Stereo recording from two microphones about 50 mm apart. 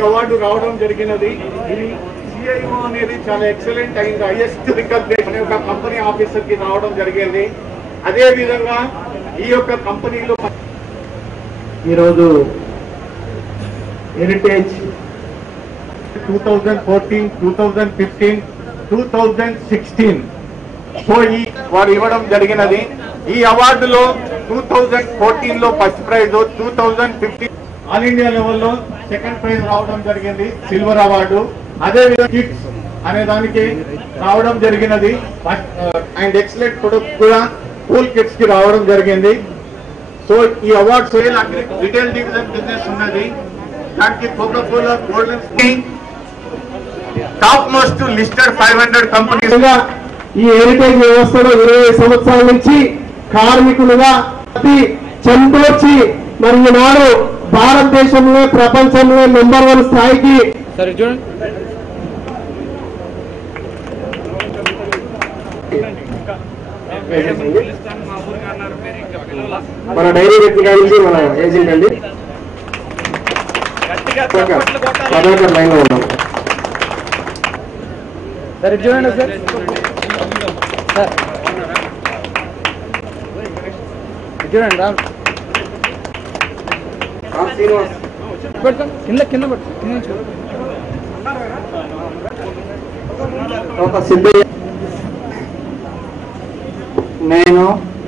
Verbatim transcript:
Award రావడం జరిగినది. ఇది సిఐఓ అనేది చాలా ఎక్సలెంట్ అయింది, హైయెస్ట్ రికగ్నిషన్ ఒక కంపెనీ ఆఫీసర్ కి రావడం జరిగింది. అదే విధంగా ఈ యొక్క కంపెనీలో ఈరోజు heritage two thousand fourteen two thousand fifteen two thousand sixteen so ఈ వారు ఇవ్వడం జరిగినది. ఈ అవార్డులో టూ థౌజండ్ ఫోర్టీన్ లో first prize, two thousand fifteen all India లెవెల్లో సెకండ్ ప్రైజ్ రావడం జరిగింది, సిల్వర్ అవార్డు. అదే విధంగా కిట్స్ అనే దానికి రావడం జరిగినది అండ్ ఎక్సలెంట్ ప్రొడక్ట్ కూడా కూల్ కిట్స్ కి రావడం జరిగింది. సో ఈ award sale retail division business ఉన్నది, దానికి Coca Cola golden top most listed five hundred companies. ఈ హెరిటేజ్ వ్యవస్థలో ఇరవై సంవత్సరాల నుంచి కార్మికులుగా చెంతోర్చి మరి ఈనాడు భారతదేశంలో ప్రపంచంలో నెంబర్ వన్ స్థాయికి మన డైరీ వ్యక్తి కానీ మన ఏజెంట్ అండి లైన్ లో ఉన్నాం సార్. చూడండి సార్ చూడండి రామ్ కింద కింద సిద్ధయ్య నేను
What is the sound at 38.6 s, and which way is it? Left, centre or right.
A man's voice, centre.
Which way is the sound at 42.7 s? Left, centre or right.
Left.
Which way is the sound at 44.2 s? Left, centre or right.
Left.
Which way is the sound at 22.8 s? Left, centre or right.
Left.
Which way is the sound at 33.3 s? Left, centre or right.
Centre.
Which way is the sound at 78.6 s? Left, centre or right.
Centre.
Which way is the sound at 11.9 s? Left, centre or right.
Centre.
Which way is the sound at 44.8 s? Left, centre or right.
Left.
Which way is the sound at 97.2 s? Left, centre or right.
Centre.